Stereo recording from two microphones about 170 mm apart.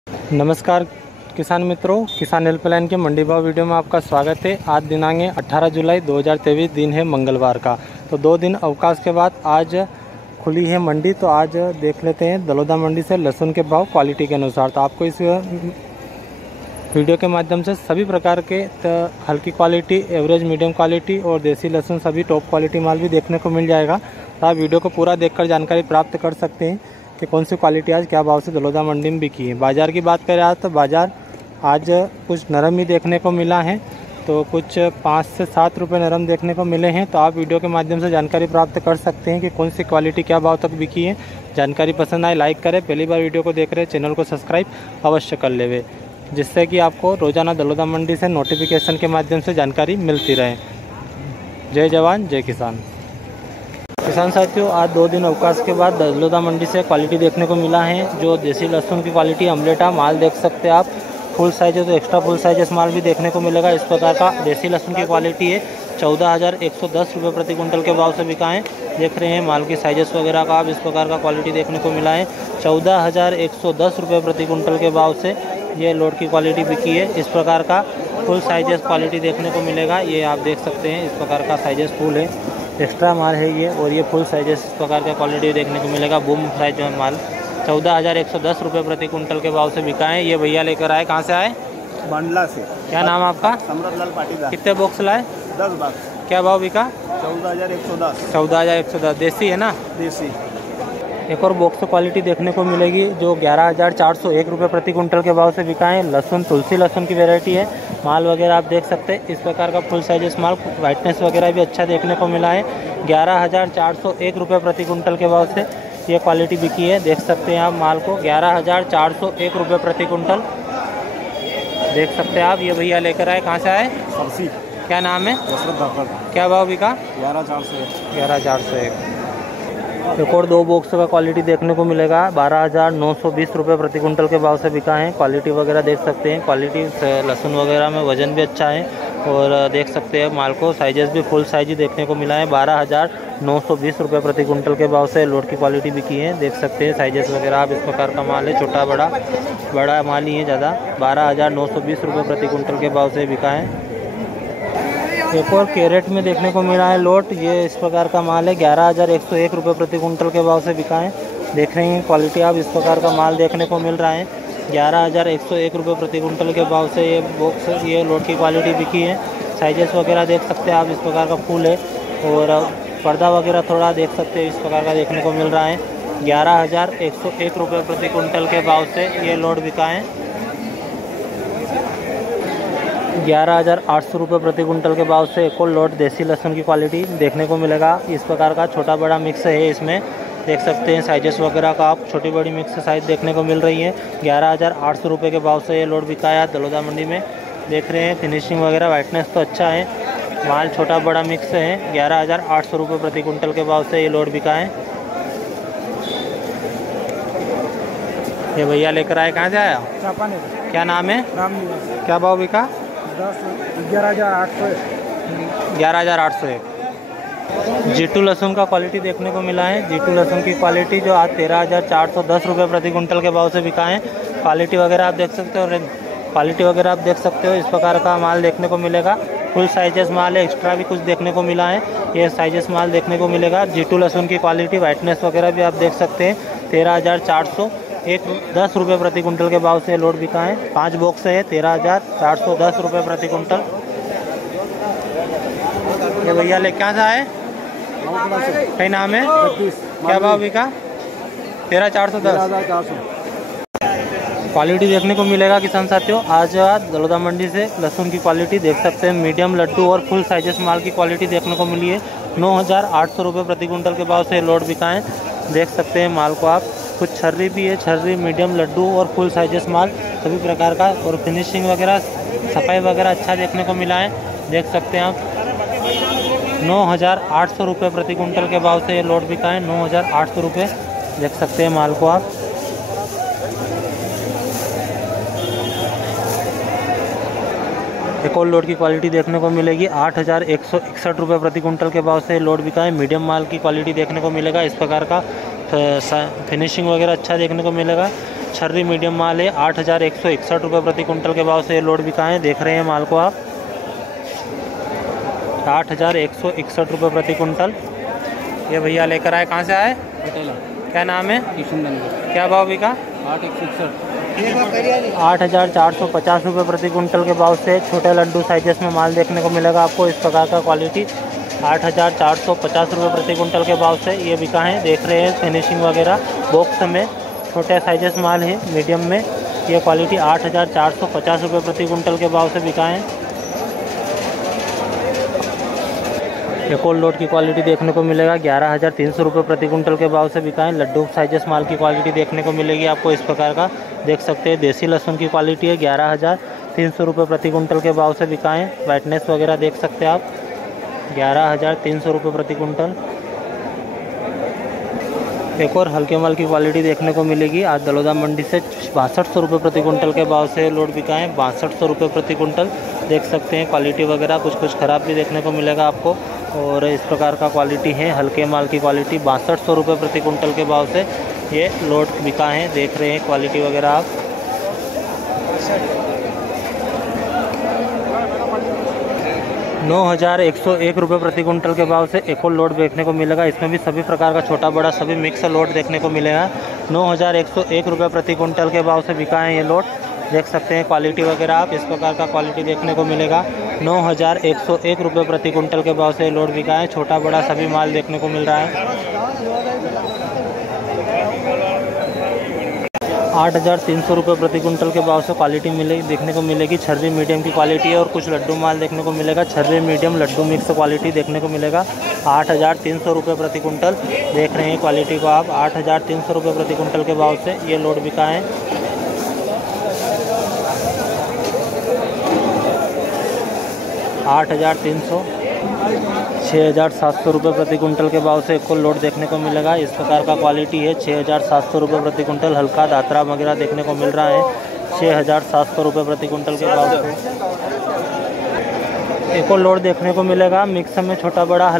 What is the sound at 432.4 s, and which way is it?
Speech, centre (ahead or behind).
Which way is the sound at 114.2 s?
5° left (ahead or behind).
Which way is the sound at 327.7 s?
15° right (ahead or behind).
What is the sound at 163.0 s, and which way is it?
Speech, 5° right (ahead or behind).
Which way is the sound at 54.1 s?
Centre (ahead or behind).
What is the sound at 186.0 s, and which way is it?
Speech, centre (ahead or behind).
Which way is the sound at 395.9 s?
5° left (ahead or behind).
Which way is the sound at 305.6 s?
Centre (ahead or behind).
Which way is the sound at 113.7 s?
25° left (ahead or behind).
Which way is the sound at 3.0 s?
15° left (ahead or behind).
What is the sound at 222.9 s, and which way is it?
Speech, 5° left (ahead or behind).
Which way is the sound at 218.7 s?
10° right (ahead or behind).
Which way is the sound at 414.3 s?
Centre (ahead or behind).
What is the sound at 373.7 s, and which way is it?
Speech, 15° right (ahead or behind).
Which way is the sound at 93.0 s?
20° right (ahead or behind).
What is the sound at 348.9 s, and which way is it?
Speech, centre (ahead or behind).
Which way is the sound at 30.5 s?
15° right (ahead or behind).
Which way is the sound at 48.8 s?
Centre (ahead or behind).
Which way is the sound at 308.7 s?
5° left (ahead or behind).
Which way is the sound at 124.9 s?
Centre (ahead or behind).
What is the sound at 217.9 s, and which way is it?
Speech, centre (ahead or behind).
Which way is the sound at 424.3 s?
Centre (ahead or behind).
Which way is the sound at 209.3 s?
5° right (ahead or behind).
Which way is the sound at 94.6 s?
5° left (ahead or behind).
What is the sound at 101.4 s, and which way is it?
Speech, 5° right (ahead or behind).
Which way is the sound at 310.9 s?
Centre (ahead or behind).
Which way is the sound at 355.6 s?
Centre (ahead or behind).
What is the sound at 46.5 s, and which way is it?
Speech, 10° right (ahead or behind).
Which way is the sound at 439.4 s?
5° right (ahead or behind).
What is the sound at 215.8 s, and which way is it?
Speech, centre (ahead or behind).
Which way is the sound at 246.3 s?
15° right (ahead or behind).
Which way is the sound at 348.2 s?
5° left (ahead or behind).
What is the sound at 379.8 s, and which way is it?
Speech, centre (ahead or behind).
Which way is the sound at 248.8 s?
Centre (ahead or behind).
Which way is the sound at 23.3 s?
15° right (ahead or behind).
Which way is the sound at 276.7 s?
Centre (ahead or behind).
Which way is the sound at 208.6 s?
Centre (ahead or behind).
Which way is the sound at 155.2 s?
15° right (ahead or behind).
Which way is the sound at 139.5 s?
Centre (ahead or behind).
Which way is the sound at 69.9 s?
Centre (ahead or behind).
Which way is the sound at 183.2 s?
10° right (ahead or behind).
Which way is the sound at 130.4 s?
10° right (ahead or behind).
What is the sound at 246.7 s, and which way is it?
Speech, centre (ahead or behind).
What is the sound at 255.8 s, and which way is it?
Speech, 5° right (ahead or behind).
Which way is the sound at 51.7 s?
5° right (ahead or behind).